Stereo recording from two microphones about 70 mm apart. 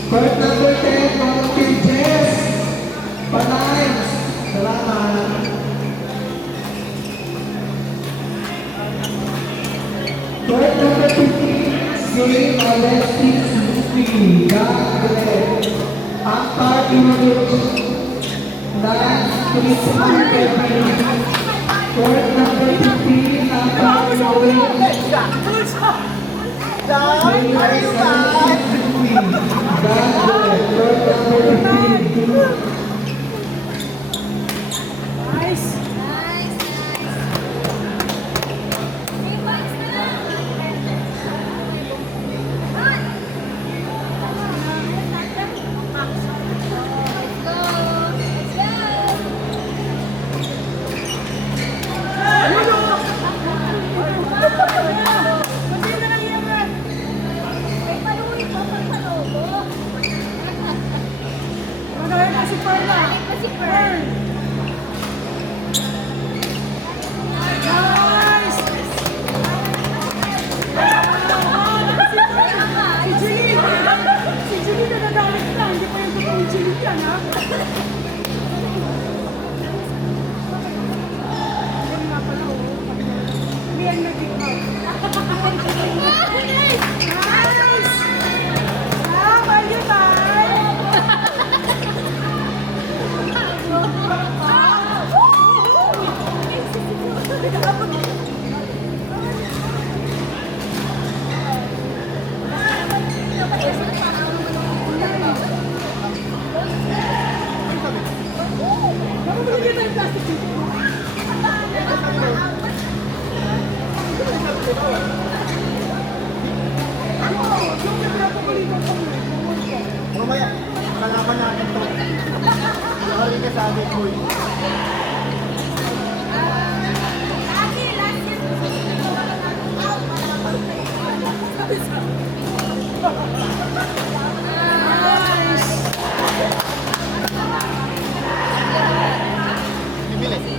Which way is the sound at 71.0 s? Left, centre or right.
Right.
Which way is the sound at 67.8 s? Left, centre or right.
Right.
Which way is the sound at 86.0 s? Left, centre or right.
Right.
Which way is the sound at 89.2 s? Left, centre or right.
Right.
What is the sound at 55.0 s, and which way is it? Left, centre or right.
Clapping, right.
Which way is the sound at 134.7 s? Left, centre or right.
Right.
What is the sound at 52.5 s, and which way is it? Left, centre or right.
Music, right.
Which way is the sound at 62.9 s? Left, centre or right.
Right.